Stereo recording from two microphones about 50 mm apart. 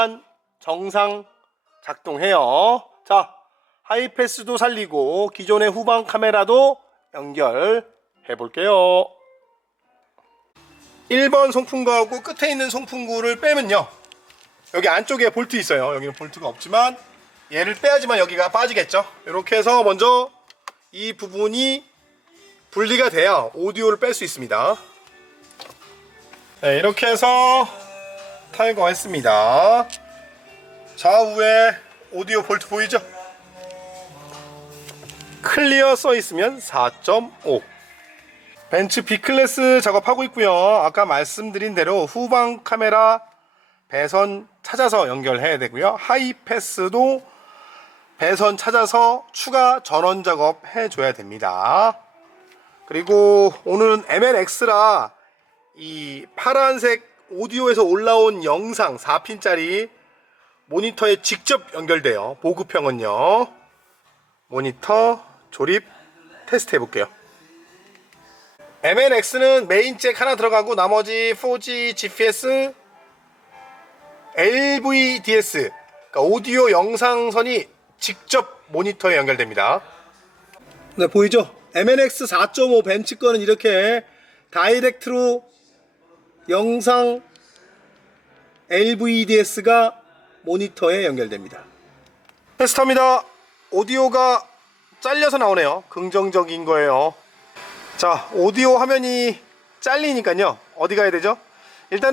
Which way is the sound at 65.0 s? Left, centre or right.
Right.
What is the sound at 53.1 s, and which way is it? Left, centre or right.
Speech, right.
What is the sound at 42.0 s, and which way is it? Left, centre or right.
Speech, right.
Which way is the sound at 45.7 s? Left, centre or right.
Right.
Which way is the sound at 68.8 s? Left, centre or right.
Centre.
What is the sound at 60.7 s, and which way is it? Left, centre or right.
Speech, centre.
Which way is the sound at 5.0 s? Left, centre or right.
Right.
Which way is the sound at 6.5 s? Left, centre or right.
Right.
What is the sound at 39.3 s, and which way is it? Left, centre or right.
Speech, right.